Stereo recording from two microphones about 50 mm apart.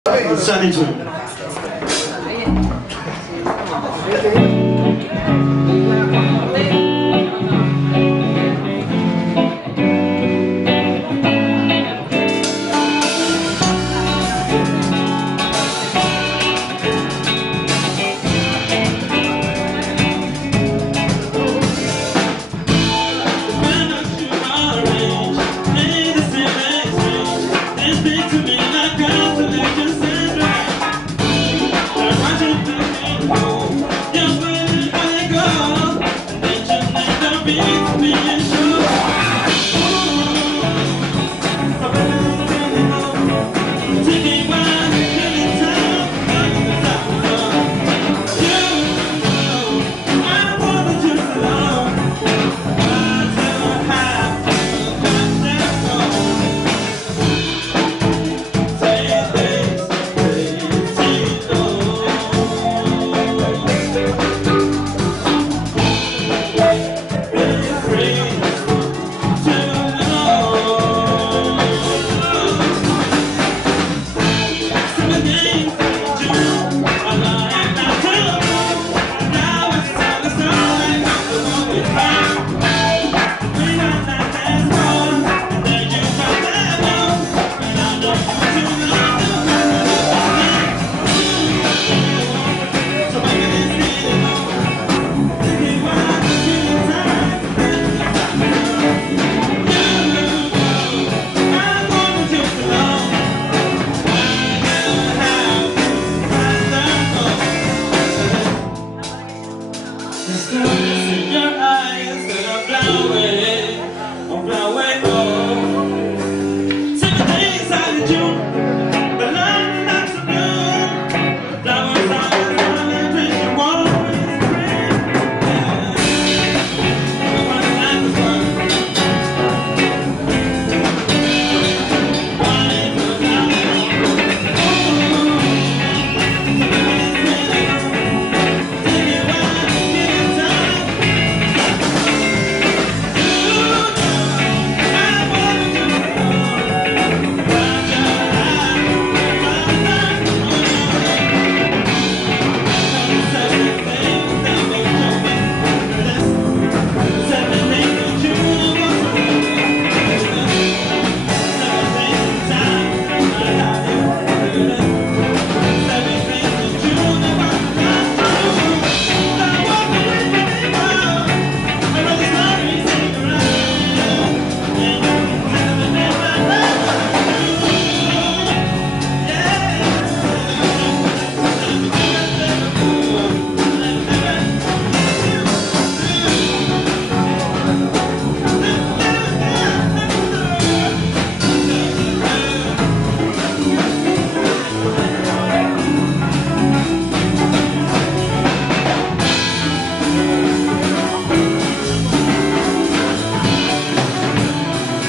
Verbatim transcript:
चालेल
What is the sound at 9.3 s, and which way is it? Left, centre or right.
Music, right.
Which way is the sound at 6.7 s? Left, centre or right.
Right.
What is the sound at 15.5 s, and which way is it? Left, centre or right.
Music, centre.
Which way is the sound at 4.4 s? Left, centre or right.
Right.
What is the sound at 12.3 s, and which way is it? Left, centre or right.
Music, centre.